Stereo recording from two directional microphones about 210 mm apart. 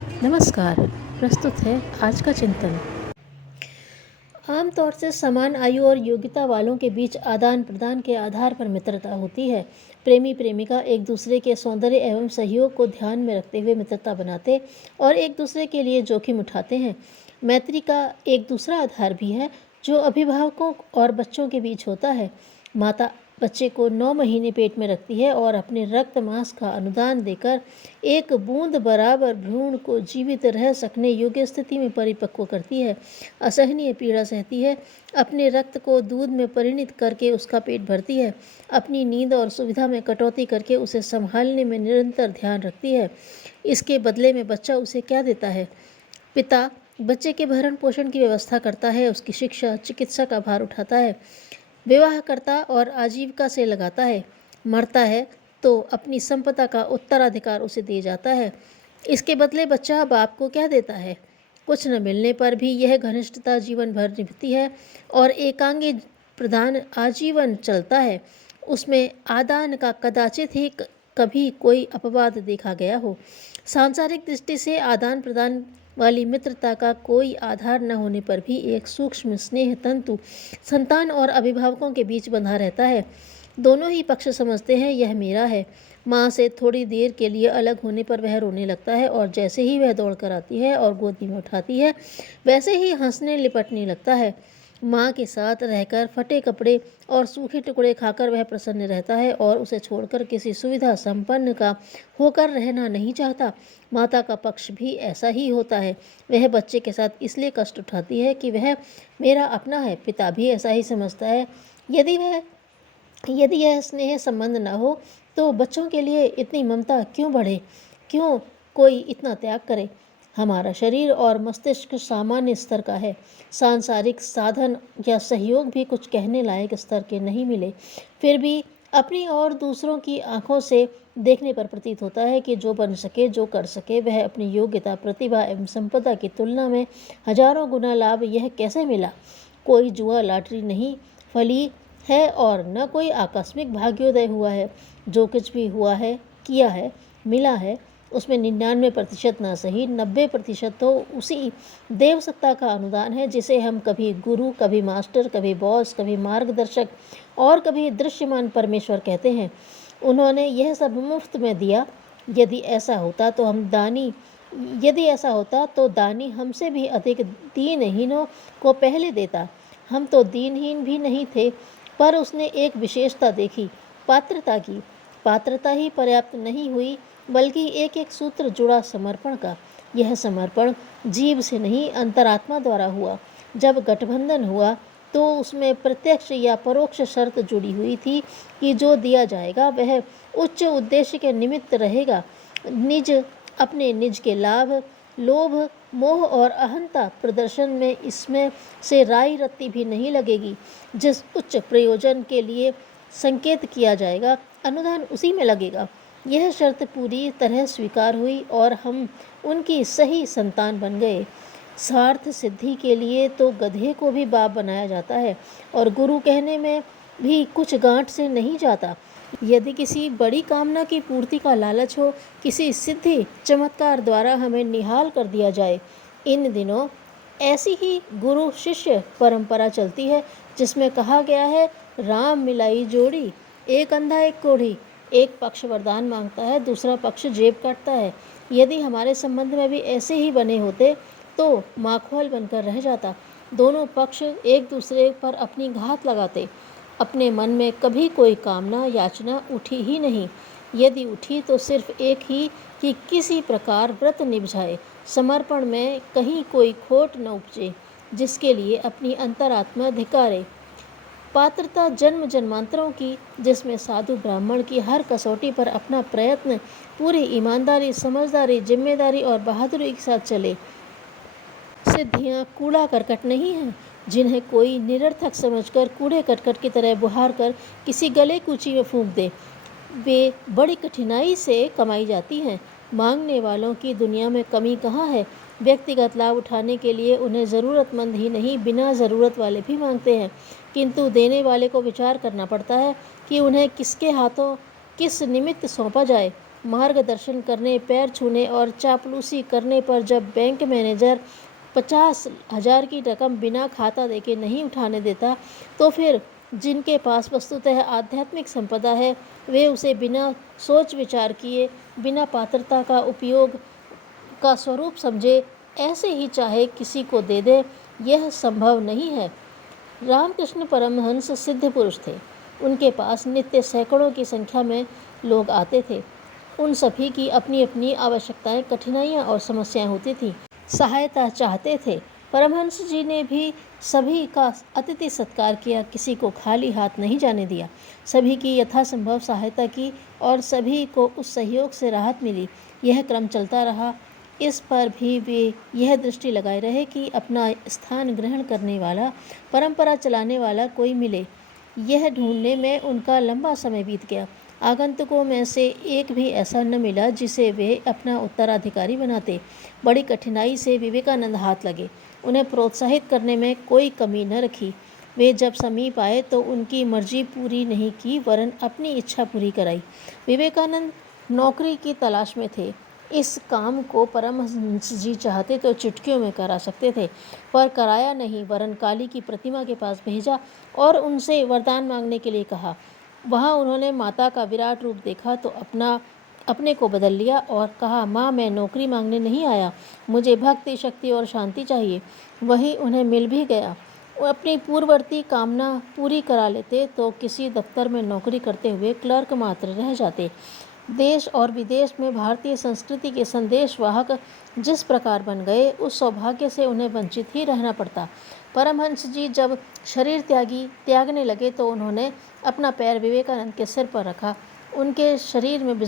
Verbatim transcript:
नमस्कार, प्रस्तुत है आज का चिंतन। आमतौर से समान आयु और योग्यता वालों के बीच आदान प्रदान के आधार पर मित्रता होती है। प्रेमी प्रेमिका एक दूसरे के सौंदर्य एवं सहयोग को ध्यान में रखते हुए मित्रता बनाते और एक दूसरे के लिए जोखिम उठाते हैं। मैत्री का एक दूसरा आधार भी है जो अभिभावकों और बच्चों के बीच होता है। माता बच्चे को नौ महीने पेट में रखती है और अपने रक्त मांस का अनुदान देकर एक बूंद बराबर भ्रूण को जीवित रह सकने योग्य स्थिति में परिपक्व करती है। असहनीय पीड़ा सहती है, अपने रक्त को दूध में परिणत करके उसका पेट भरती है, अपनी नींद और सुविधा में कटौती करके उसे संभालने में निरंतर ध्यान रखती है। इसके बदले में बच्चा उसे क्या देता है? पिता बच्चे के भरण पोषण की व्यवस्था करता है, उसकी शिक्षा चिकित्सा का भार उठाता है, विवाह करता और आजीविका से लगाता है। मरता है तो अपनी संपदा का उत्तराधिकार उसे दिया जाता है। इसके बदले बच्चा बाप को क्या देता है? कुछ न मिलने पर भी यह घनिष्ठता जीवन भर निभती है और एकांगी प्रदान आजीवन चलता है। उसमें आदान का कदाचित ही कभी कोई अपवाद देखा गया हो। सांसारिक दृष्टि से आदान प्रदान वाली मित्रता का कोई आधार न होने पर भी एक सूक्ष्म स्नेह तंतु संतान और अभिभावकों के बीच बंधा रहता है। दोनों ही पक्ष समझते हैं यह मेरा है। माँ से थोड़ी देर के लिए अलग होने पर वह रोने लगता है और जैसे ही वह दौड़ कर आती है और गोदी में उठाती है वैसे ही हंसने लिपटने लगता है। माँ के साथ रहकर फटे कपड़े और सूखे टुकड़े खाकर वह प्रसन्न रहता है और उसे छोड़कर किसी सुविधा संपन्न का होकर रहना नहीं चाहता। माता का पक्ष भी ऐसा ही होता है। वह बच्चे के साथ इसलिए कष्ट उठाती है कि वह मेरा अपना है। पिता भी ऐसा ही समझता है। यदि वह यदि यह स्नेह संबंध न हो तो बच्चों के लिए इतनी ममता क्यों बढ़े? क्यों कोई इतना त्याग करे? हमारा शरीर और मस्तिष्क सामान्य स्तर का है। सांसारिक साधन या सहयोग भी कुछ कहने लायक स्तर के नहीं मिले। फिर भी अपनी और दूसरों की आंखों से देखने पर प्रतीत होता है कि जो बन सके, जो कर सके, वह अपनी योग्यता, प्रतिभा एवं संपदा की तुलना में हजारों गुना लाभ यह कैसे मिला? कोई जुआ लॉटरी नहीं फली है और न कोई आकस्मिक भाग्योदय हुआ है। जो कुछ भी हुआ है, किया है, मिला है, उसमें निन्यानवे प्रतिशत न सही नब्बे प्रतिशत तो उसी देव सत्ता का अनुदान है जिसे हम कभी गुरु, कभी मास्टर, कभी बॉस, कभी मार्गदर्शक और कभी दृश्यमान परमेश्वर कहते हैं। उन्होंने यह सब मुफ्त में दिया। यदि ऐसा होता तो हम दानी यदि ऐसा होता तो दानी हमसे भी अधिक दीनहीनों को पहले देता। हम तो दीनहीन भी नहीं थे, पर उसने एक विशेषता देखी, पात्रता की। पात्रता ही पर्याप्त नहीं हुई बल्कि एक एक सूत्र जुड़ा समर्पण का। यह समर्पण जीव से नहीं अंतरात्मा द्वारा हुआ। जब गठबंधन हुआ तो उसमें प्रत्यक्ष या परोक्ष शर्त जुड़ी हुई थी कि जो दिया जाएगा वह उच्च उद्देश्य के निमित्त रहेगा। निज अपने निज के लाभ, लोभ, मोह और अहंता प्रदर्शन में इसमें से राई रत्ती भी नहीं लगेगी। जिस उच्च प्रयोजन के लिए संकेत किया जाएगा अनुदान उसी में लगेगा। यह शर्त पूरी तरह स्वीकार हुई और हम उनकी सही संतान बन गए। स्वार्थ सिद्धि के लिए तो गधे को भी बाप बनाया जाता है और गुरु कहने में भी कुछ गांठ से नहीं जाता। यदि किसी बड़ी कामना की पूर्ति का लालच हो, किसी सिद्धि चमत्कार द्वारा हमें निहाल कर दिया जाए। इन दिनों ऐसी ही गुरु शिष्य परंपरा चलती है, जिसमें कहा गया है, राम मिलाई जोड़ी, एक अंधा एक कोढ़ी। एक पक्ष वरदान मांगता है, दूसरा पक्ष जेब काटता है। यदि हमारे संबंध में भी ऐसे ही बने होते तो माखौल बनकर रह जाता। दोनों पक्ष एक दूसरे पर अपनी घात लगाते। अपने मन में कभी कोई कामना याचना उठी ही नहीं। यदि उठी तो सिर्फ एक ही कि किसी प्रकार व्रत निभ जाए, समर्पण में कहीं कोई खोट न उपजे, जिसके लिए अपनी अंतरात्मा धिक्कारे। पात्रता जन्म जन्मांतरों की, जिसमें साधु ब्राह्मण की हर कसौटी पर अपना प्रयत्न पूरी ईमानदारी, समझदारी, जिम्मेदारी और बहादुरी के साथ चले। सिद्धियाँ कूड़ा करकट नहीं हैं, जिन्हें कोई निरर्थक समझकर कूड़े करकट की तरह बुहार कर किसी गले कूची में फूंक दे। वे बड़ी कठिनाई से कमाई जाती हैं। मांगने वालों की दुनिया में कमी कहाँ है। व्यक्तिगत लाभ उठाने के लिए उन्हें ज़रूरतमंद ही नहीं, बिना ज़रूरत वाले भी मांगते हैं, किंतु देने वाले को विचार करना पड़ता है कि उन्हें किसके हाथों किस निमित्त सौंपा जाए। मार्गदर्शन करने, पैर छूने और चापलूसी करने पर जब बैंक मैनेजर पचास हजार की रकम बिना खाता देके नहीं उठाने देता, तो फिर जिनके पास वस्तुतः आध्यात्मिक संपदा है, वे उसे बिना सोच विचार किए, बिना पात्रता का उपयोग का स्वरूप समझे ऐसे ही चाहे किसी को दे दे। यह संभव नहीं है। रामकृष्ण परमहंस सिद्ध पुरुष थे। उनके पास नित्य सैकड़ों की संख्या में लोग आते थे। उन सभी की अपनी अपनी आवश्यकताएं, कठिनाइयां और समस्याएं होती थी। सहायता चाहते थे। परमहंस जी ने भी सभी का अतिथि सत्कार किया, किसी को खाली हाथ नहीं जाने दिया। सभी की यथासंभव सहायता की और सभी को उस सहयोग से राहत मिली। यह क्रम चलता रहा। इस पर भी वे यह दृष्टि लगाए रहे कि अपना स्थान ग्रहण करने वाला, परंपरा चलाने वाला कोई मिले। यह ढूंढने में उनका लंबा समय बीत गया। आगंतुकों में से एक भी ऐसा न मिला जिसे वे अपना उत्तराधिकारी बनाते। बड़ी कठिनाई से विवेकानंद हाथ लगे। उन्हें प्रोत्साहित करने में कोई कमी न रखी। वे जब समीप आए तो उनकी मर्जी पूरी नहीं की, वरन अपनी इच्छा पूरी कराई। विवेकानंद नौकरी की तलाश में थे। इस काम को परमहंस जी चाहते तो चुटकियों में करा सकते थे, पर कराया नहीं, वरन काली की प्रतिमा के पास भेजा और उनसे वरदान मांगने के लिए कहा। वहाँ उन्होंने माता का विराट रूप देखा तो अपना अपने को बदल लिया और कहा, माँ, मैं नौकरी मांगने नहीं आया, मुझे भक्ति, शक्ति और शांति चाहिए। वही उन्हें मिल भी गया। वो अपनी पूर्ववर्ती कामना पूरी करा लेते तो किसी दफ्तर में नौकरी करते हुए क्लर्क मात्र रह जाते। देश और विदेश में भारतीय संस्कृति के संदेशवाहक जिस प्रकार बन गए, उस सौभाग्य से उन्हें वंचित ही रहना पड़ता। परमहंस जी जब शरीर त्यागी त्यागने लगे तो उन्होंने अपना पैर विवेकानंद के सिर पर रखा। उनके शरीर में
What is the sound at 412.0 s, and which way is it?
A woman's voice, 10° left (ahead or behind).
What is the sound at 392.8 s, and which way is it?
A woman's voice, 35° left (ahead or behind).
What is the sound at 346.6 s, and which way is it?
A woman's voice, 40° left (ahead or behind).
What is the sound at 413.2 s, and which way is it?
A woman's voice, 30° left (ahead or behind).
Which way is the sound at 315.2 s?
10° left (ahead or behind).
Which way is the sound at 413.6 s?
10° left (ahead or behind).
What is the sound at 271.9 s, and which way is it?
A woman's voice, 40° left (ahead or behind).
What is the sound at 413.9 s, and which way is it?
Speech, 30° left (ahead or behind).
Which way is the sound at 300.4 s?
40° left (ahead or behind).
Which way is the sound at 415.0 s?
10° left (ahead or behind).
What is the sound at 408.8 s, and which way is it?
A woman's voice, 10° left (ahead or behind).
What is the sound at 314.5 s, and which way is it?
Speech, 30° left (ahead or behind).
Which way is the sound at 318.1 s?
35° left (ahead or behind).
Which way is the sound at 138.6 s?
30° left (ahead or behind).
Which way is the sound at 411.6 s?
30° left (ahead or behind).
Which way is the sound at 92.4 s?
40° left (ahead or behind).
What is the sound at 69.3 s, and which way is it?
A woman's voice, 45° left (ahead or behind).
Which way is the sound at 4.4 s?
35° left (ahead or behind).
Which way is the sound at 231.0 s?
40° left (ahead or behind).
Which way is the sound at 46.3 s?
45° left (ahead or behind).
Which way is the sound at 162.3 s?
35° left (ahead or behind).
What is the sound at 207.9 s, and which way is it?
A woman's voice, 35° left (ahead or behind).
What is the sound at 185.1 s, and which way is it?
Speech, 30° left (ahead or behind).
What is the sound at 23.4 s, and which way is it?
A woman's voice, 35° left (ahead or behind).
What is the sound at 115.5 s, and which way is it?
A woman's voice, 35° left (ahead or behind).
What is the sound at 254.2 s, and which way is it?
A woman's voice, 40° left (ahead or behind).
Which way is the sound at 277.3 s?
35° left (ahead or behind).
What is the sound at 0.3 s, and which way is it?
Speech, 35° left (ahead or behind).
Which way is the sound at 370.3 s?
40° left (ahead or behind).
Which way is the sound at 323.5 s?
35° left (ahead or behind).